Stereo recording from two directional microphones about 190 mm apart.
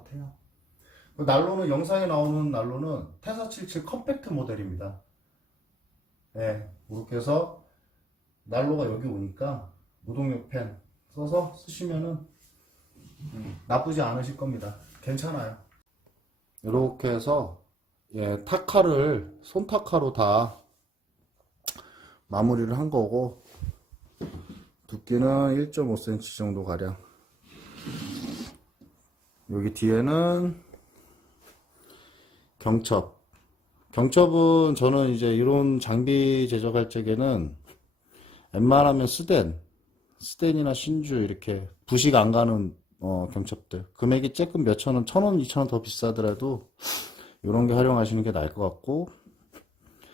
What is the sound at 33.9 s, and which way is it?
A man's voice, 25° left (ahead or behind).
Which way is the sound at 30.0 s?
10° left (ahead or behind).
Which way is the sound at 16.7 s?
25° right (ahead or behind).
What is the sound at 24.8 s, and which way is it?
Speech, 20° right (ahead or behind).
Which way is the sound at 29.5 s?
15° right (ahead or behind).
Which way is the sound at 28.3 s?
Centre (ahead or behind).